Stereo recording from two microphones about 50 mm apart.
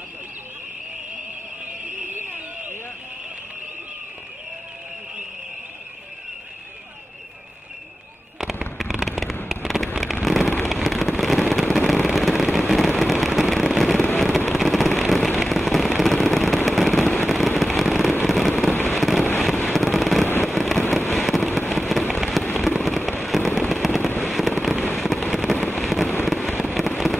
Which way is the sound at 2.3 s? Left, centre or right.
Right.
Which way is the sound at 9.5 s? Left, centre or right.
Centre.